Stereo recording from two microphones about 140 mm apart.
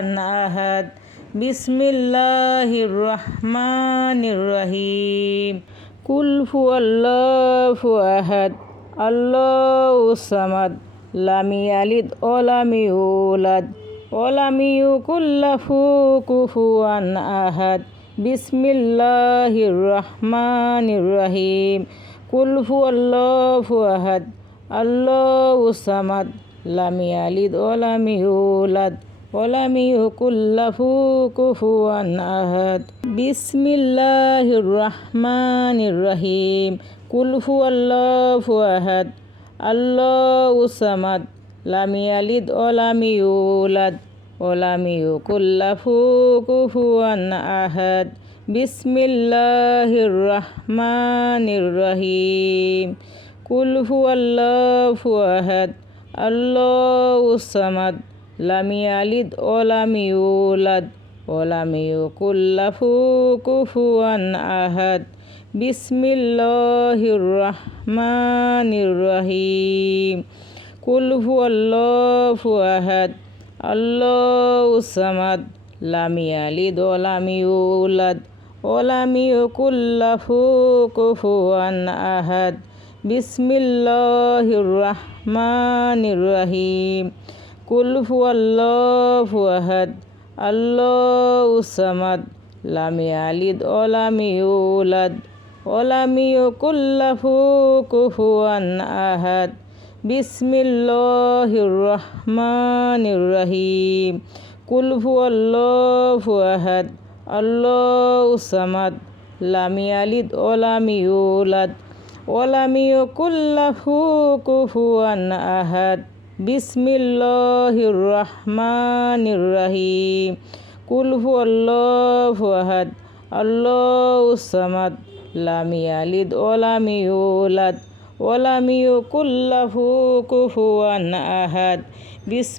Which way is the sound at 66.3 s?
35° left (ahead or behind).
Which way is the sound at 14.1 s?
60° left (ahead or behind).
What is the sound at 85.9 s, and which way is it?
Speech, 40° left (ahead or behind).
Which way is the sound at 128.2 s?
40° left (ahead or behind).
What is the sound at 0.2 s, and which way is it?
Mantra, 50° left (ahead or behind).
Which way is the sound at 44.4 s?
40° left (ahead or behind).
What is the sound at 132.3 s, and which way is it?
Speech, 55° left (ahead or behind).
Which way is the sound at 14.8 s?
30° left (ahead or behind).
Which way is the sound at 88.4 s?
40° left (ahead or behind).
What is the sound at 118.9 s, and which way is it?
Speech, 45° left (ahead or behind).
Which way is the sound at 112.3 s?
35° left (ahead or behind).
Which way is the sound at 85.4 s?
50° left (ahead or behind).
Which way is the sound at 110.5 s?
40° left (ahead or behind).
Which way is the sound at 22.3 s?
35° left (ahead or behind).